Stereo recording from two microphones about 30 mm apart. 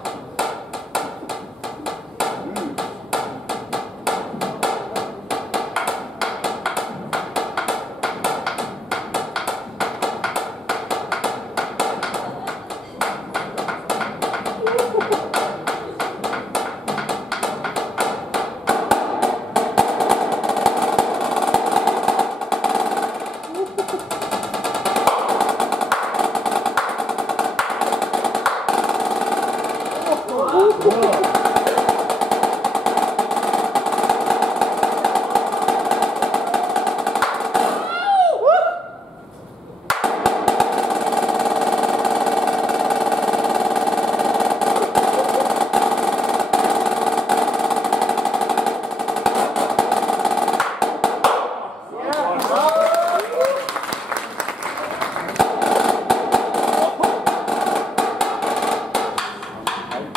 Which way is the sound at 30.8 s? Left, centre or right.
Centre.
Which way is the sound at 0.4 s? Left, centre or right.
Centre.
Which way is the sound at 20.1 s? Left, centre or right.
Centre.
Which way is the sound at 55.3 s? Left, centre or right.
Centre.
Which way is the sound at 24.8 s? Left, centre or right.
Centre.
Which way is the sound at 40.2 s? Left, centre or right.
Centre.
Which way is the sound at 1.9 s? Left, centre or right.
Centre.